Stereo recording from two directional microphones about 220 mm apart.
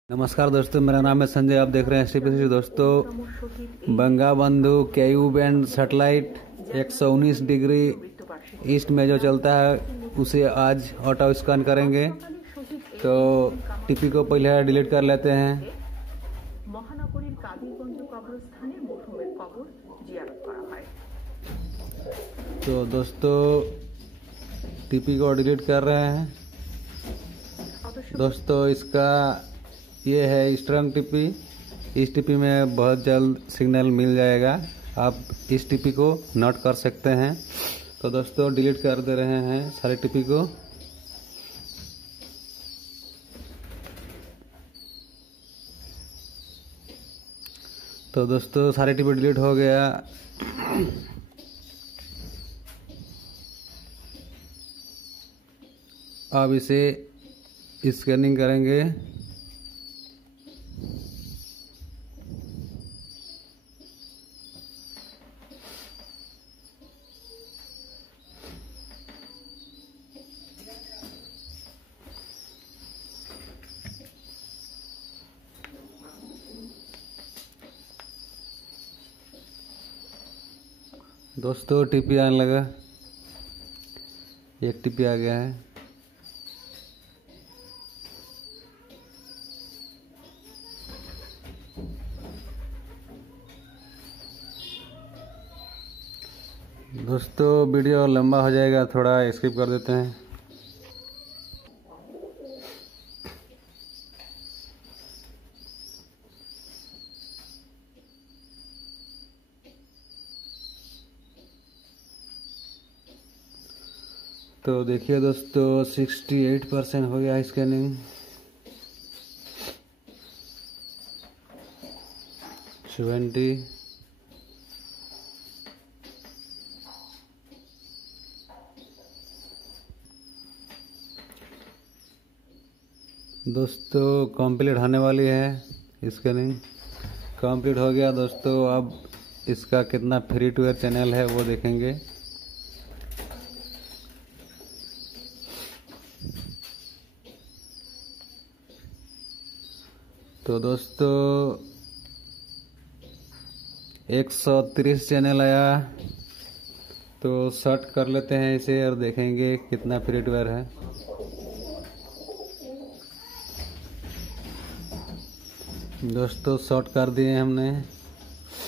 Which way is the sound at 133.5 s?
35° right (ahead or behind).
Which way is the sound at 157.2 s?
35° right (ahead or behind).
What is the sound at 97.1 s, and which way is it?
Speech, 30° right (ahead or behind).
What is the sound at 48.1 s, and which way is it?
A man's voice, 35° right (ahead or behind).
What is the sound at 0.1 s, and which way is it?
Speech, 40° right (ahead or behind).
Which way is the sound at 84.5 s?
30° right (ahead or behind).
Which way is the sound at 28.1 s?
30° right (ahead or behind).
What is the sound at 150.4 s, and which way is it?
Speech, 25° right (ahead or behind).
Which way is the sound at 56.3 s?
40° right (ahead or behind).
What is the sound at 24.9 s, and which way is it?
Speech, 30° right (ahead or behind).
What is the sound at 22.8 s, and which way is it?
Speech, 30° right (ahead or behind).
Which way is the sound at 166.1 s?
25° right (ahead or behind).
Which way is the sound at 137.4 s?
25° right (ahead or behind).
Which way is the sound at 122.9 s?
35° right (ahead or behind).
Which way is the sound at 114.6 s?
25° right (ahead or behind).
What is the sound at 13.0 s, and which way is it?
Speech, 25° right (ahead or behind).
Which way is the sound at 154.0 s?
30° right (ahead or behind).